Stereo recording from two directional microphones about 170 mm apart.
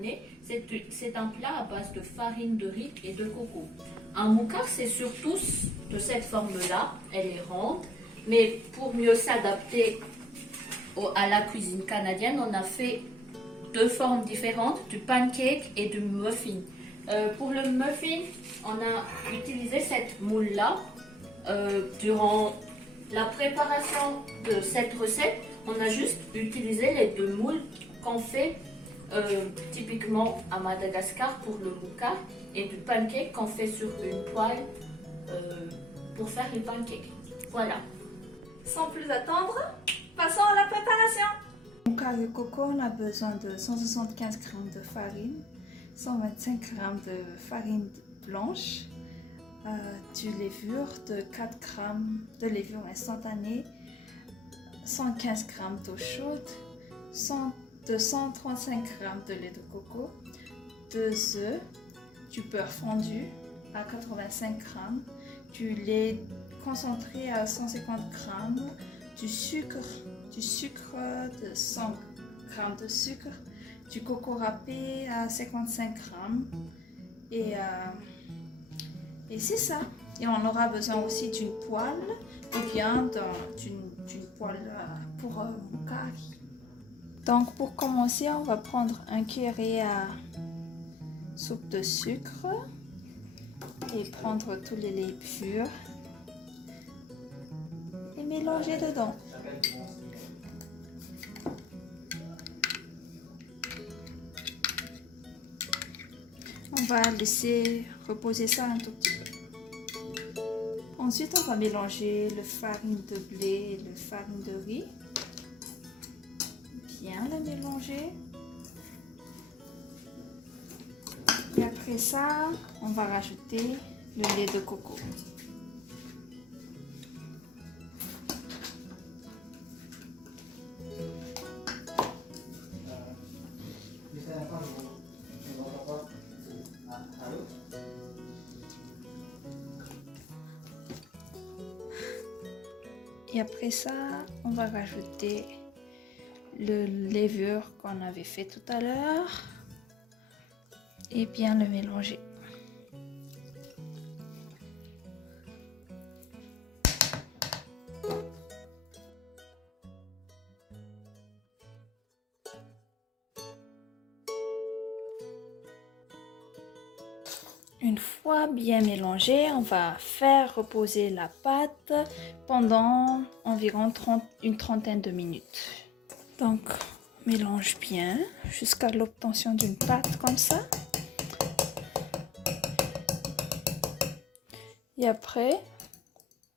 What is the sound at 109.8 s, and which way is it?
Music, centre (ahead or behind).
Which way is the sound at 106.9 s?
55° left (ahead or behind).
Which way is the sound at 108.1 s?
50° left (ahead or behind).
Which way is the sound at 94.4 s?
40° left (ahead or behind).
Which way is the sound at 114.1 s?
40° left (ahead or behind).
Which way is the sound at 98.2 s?
30° left (ahead or behind).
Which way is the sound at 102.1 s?
5° left (ahead or behind).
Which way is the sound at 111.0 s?
40° left (ahead or behind).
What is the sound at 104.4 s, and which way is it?
Music, 5° left (ahead or behind).